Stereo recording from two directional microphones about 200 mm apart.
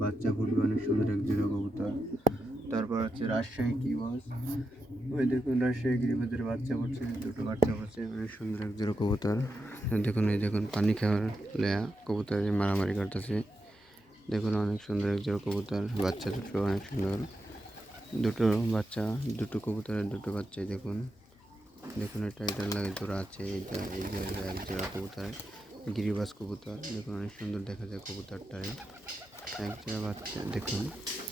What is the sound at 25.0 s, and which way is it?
Speech, centre (ahead or behind).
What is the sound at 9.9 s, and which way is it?
Speech, 5° left (ahead or behind).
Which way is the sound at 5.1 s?
5° right (ahead or behind).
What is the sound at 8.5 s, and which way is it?
Speech, 25° left (ahead or behind).